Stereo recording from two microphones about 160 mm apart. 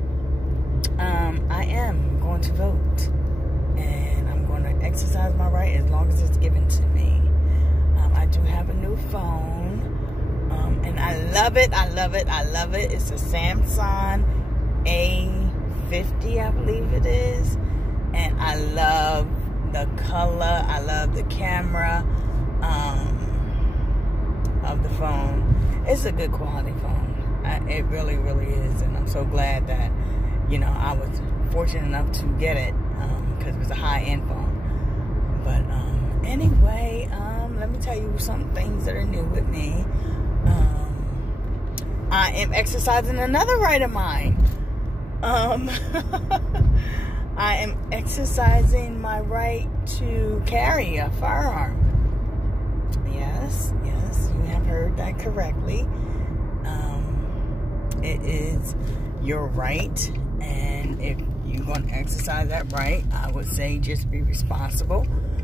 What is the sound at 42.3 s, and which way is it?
Speech, 10° right (ahead or behind).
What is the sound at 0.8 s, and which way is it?
Speech, 10° right (ahead or behind).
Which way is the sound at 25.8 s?
10° right (ahead or behind).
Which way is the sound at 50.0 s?
10° right (ahead or behind).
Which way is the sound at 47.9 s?
10° right (ahead or behind).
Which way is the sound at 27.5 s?
10° right (ahead or behind).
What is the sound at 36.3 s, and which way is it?
Speech, 10° right (ahead or behind).